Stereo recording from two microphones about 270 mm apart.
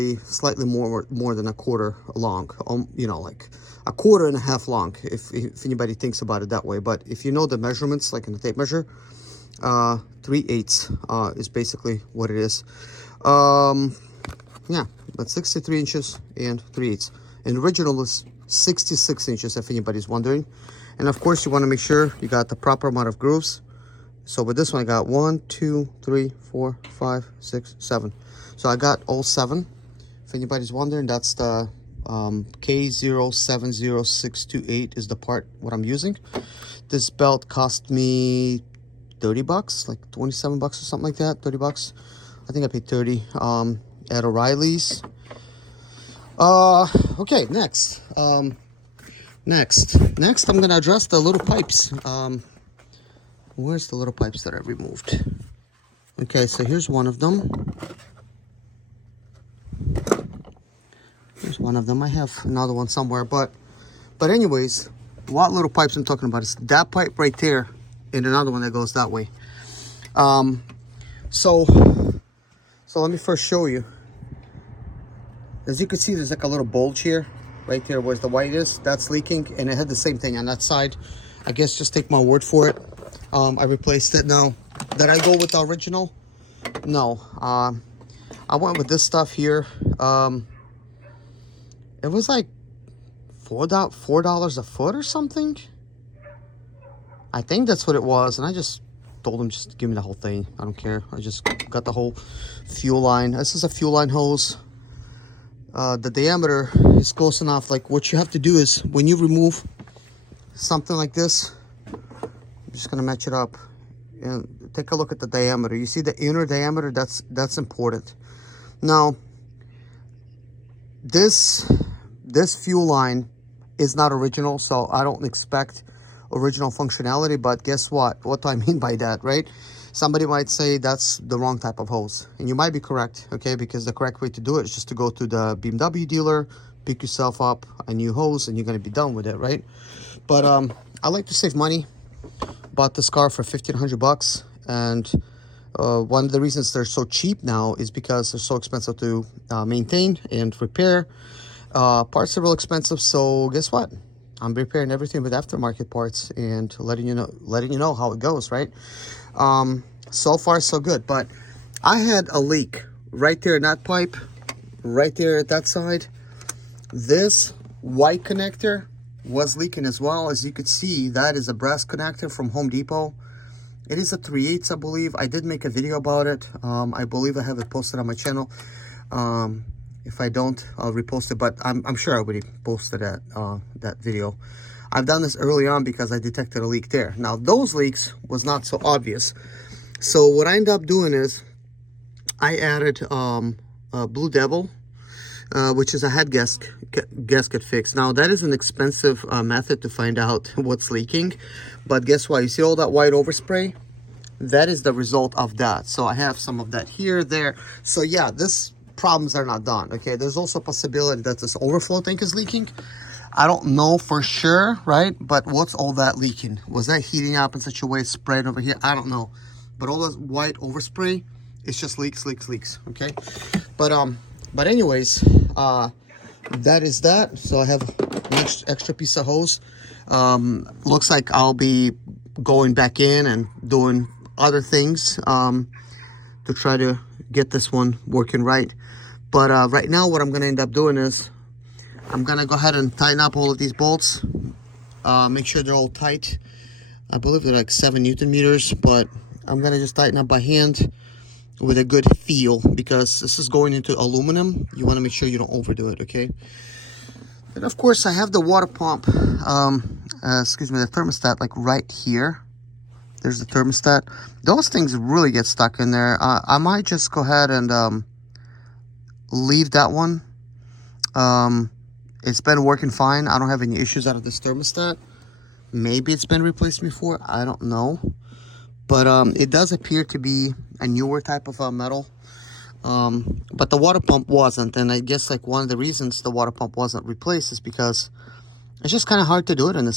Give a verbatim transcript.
slightly more more than a quarter long, um, you know, like a quarter and a half long, if, if anybody thinks about it that way. But if you know the measurements, like in the tape measure, uh, three eighths uh, is basically what it is. Um, yeah, but sixty-three inches and three eighths. And original is sixty-six inches, if anybody's wondering. And of course, you want to make sure you got the proper amount of grooves. So with this one, I got one, two, three, four, five, six, seven. So I got all seven. If anybody's wondering, that's the um, K zero seven zero six two eight is the part what I'm using. This belt cost me thirty bucks, like twenty-seven bucks or something like that. thirty bucks. I think I paid thirty um, at O'Reilly's. Uh, okay, next. Um, next. Next, I'm going to address the little pipes. Um, where's the little pipes that I removed? Okay, so here's one of them. Here's one of them. I have another one somewhere, but but anyways, what little pipes I'm talking about is that pipe right there and another one that goes that way. Um, so, so let me first show you. As you can see, there's like a little bulge here, right there where the white is. That's leaking, and it had the same thing on that side. I guess just take my word for it. Um, I replaced it now. Did I go with the original? No. Um, I went with this stuff here. Um, it was like four dollars a foot or something. I think that's what it was, and I just told him just give me the whole thing. I don't care. I just got the whole fuel line. This is a fuel line hose. Uh, the diameter is close enough. Like, what you have to do is when you remove something like this, I'm just gonna match it up and take a look at the diameter. You see the inner diameter? That's that's important. Now, this this fuel line is not original, so I don't expect original functionality. But guess what? What do I mean by that, right? Somebody might say that's the wrong type of hose, and you might be correct, okay? Because the correct way to do it is just to go to the B M W dealer, pick yourself up a new hose, and you're gonna be done with it, right? But um, I like to save money. Bought this car for fifteen hundred bucks, and uh, one of the reasons they're so cheap now is because they're so expensive to uh, maintain and repair. Uh, parts are real expensive, so guess what? I'm repairing everything with aftermarket parts and letting you know, letting you know how it goes, right? Um, so far, so good. But I had a leak right there in that pipe, right there at that side. This white connector was leaking as well. As you could see, that is a brass connector from Home Depot. It is a three eighths, I believe. I did make a video about it. Um, I believe I have it posted on my channel. Um, if I don't, I'll repost it, but I'm, I'm sure I already posted that, uh, that video. I've done this early on because I detected a leak there. Now, those leaks was not so obvious. So what I ended up doing is I added um, a Blue Devil, Uh, which is a head gasket, gasket fix. Now, that is an expensive uh, method to find out what's leaking. But guess what? You see all that white overspray? That is the result of that. So I have some of that here, there. So yeah, this problems are not done, okay? There's also a possibility that this overflow tank is leaking. I don't know for sure, right? But what's all that leaking? Was that heating up in such a way it's spraying over here? I don't know. But all this white overspray, it's just leaks, leaks, leaks, okay? But, um... But anyways, uh, that is that. So I have an extra piece of hose. Um, looks like I'll be going back in and doing other things um, to try to get this one working right. But uh, right now what I'm going to end up doing is I'm going to go ahead and tighten up all of these bolts. Uh, make sure they're all tight. I believe they're like seven Newton meters, but I'm going to just tighten up by hand with a good feel, because this is going into aluminum. You want to make sure you don't overdo it, okay? And of course, I have the water pump, um, uh, excuse me, the thermostat, like right here. There's the thermostat. Those things really get stuck in there. Uh, I might just go ahead and um, leave that one. Um, it's been working fine. I don't have any issues out of this thermostat. Maybe it's been replaced before. I don't know. But um, it does appear to be a newer type of uh, metal. Um, but the water pump wasn't. And I guess like one of the reasons the water pump wasn't replaced is because it's just kind of hard to do it in this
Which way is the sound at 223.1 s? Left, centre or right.
Left.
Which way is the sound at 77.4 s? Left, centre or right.
Left.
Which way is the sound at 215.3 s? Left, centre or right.
Centre.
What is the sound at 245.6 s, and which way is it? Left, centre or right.
Speech, left.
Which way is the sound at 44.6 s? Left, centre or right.
Centre.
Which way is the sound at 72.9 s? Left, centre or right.
Centre.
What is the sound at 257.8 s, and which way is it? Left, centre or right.
Speech, centre.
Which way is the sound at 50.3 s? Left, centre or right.
Left.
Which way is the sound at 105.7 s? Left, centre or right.
Centre.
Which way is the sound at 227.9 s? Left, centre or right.
Centre.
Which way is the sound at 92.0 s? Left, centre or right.
Centre.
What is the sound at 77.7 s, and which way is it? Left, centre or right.
Speech, centre.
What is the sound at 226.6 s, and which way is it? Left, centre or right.
Speech, left.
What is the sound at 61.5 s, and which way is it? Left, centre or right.
Speech, left.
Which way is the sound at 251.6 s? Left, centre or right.
Left.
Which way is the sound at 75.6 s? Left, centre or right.
Centre.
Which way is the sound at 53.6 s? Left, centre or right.
Left.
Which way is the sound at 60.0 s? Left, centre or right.
Centre.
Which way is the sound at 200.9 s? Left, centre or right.
Centre.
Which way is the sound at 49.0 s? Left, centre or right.
Left.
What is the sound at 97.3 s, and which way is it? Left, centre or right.
Speech, centre.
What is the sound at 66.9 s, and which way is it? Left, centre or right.
Speech, centre.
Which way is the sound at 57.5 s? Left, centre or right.
Centre.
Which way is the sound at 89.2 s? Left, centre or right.
Centre.